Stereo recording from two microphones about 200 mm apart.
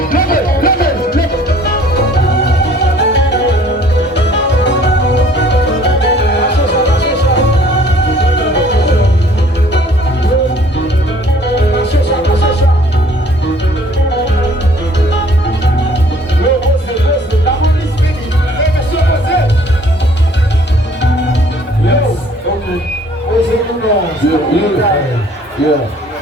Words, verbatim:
Yeah. Yeah.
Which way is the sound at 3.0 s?
60° left (ahead or behind).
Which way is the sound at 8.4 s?
60° left (ahead or behind).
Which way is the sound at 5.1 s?
60° left (ahead or behind).